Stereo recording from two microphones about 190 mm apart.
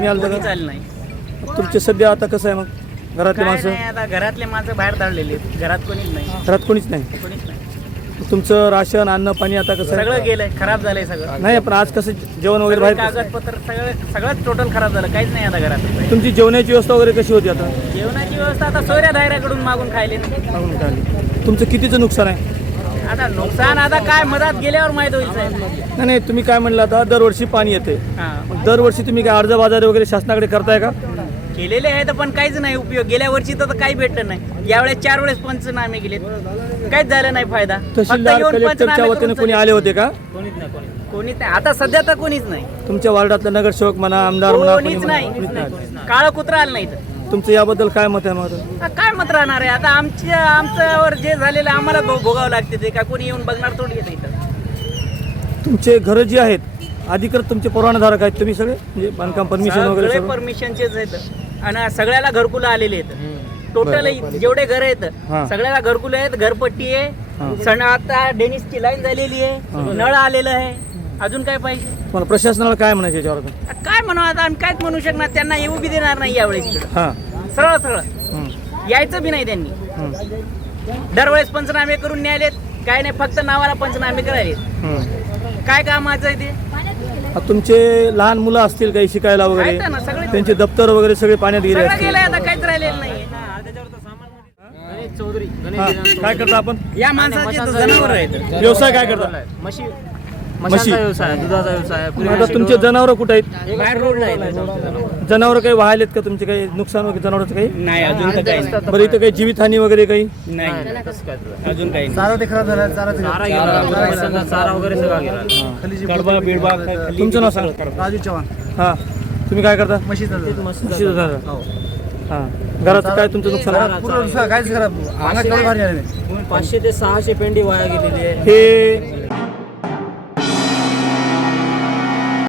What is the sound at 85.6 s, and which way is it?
Speech, centre (ahead or behind).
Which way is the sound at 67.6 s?
Centre (ahead or behind).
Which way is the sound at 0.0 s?
15° right (ahead or behind).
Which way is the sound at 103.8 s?
55° right (ahead or behind).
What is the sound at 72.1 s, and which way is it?
Speech, 20° right (ahead or behind).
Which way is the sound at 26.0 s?
20° right (ahead or behind).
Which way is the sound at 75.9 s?
5° right (ahead or behind).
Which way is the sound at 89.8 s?
5° right (ahead or behind).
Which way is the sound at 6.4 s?
15° right (ahead or behind).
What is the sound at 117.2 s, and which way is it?
Speech, 20° right (ahead or behind).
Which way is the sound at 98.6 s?
25° right (ahead or behind).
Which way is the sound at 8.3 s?
20° right (ahead or behind).